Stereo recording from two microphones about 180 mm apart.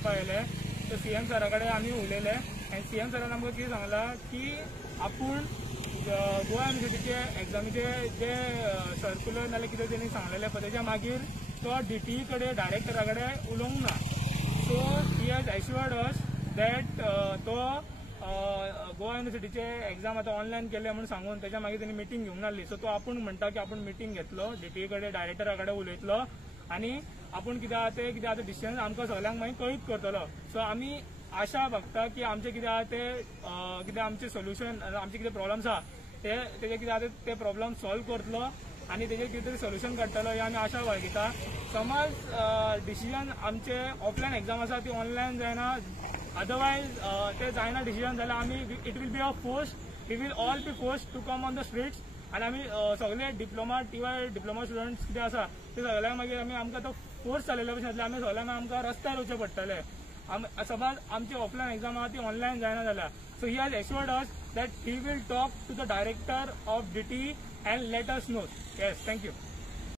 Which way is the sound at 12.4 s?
5° right (ahead or behind).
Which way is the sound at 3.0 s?
10° right (ahead or behind).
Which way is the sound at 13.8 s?
40° left (ahead or behind).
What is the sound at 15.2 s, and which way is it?
Speech, 10° right (ahead or behind).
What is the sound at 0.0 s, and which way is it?
Vehicle, 5° right (ahead or behind).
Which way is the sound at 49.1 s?
10° right (ahead or behind).